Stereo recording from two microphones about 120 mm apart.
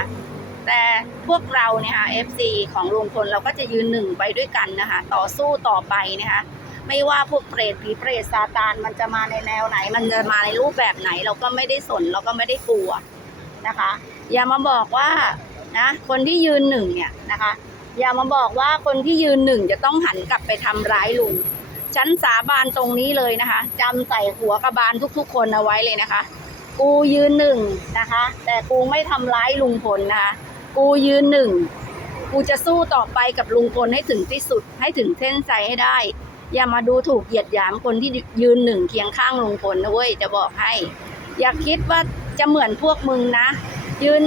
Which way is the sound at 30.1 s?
25° left (ahead or behind).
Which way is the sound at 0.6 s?
10° left (ahead or behind).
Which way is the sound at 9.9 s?
20° left (ahead or behind).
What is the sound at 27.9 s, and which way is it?
Speech, 15° left (ahead or behind).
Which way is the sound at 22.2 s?
25° left (ahead or behind).